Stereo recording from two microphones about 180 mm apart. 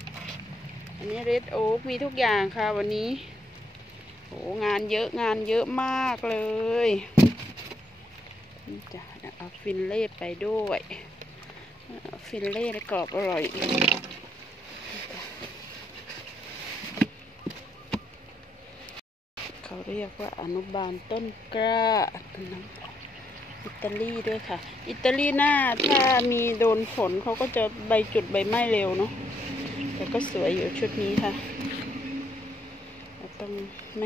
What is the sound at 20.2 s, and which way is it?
Speech, 25° left (ahead or behind).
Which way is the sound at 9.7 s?
5° left (ahead or behind).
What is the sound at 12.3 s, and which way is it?
Speech, 5° left (ahead or behind).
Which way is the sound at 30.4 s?
5° left (ahead or behind).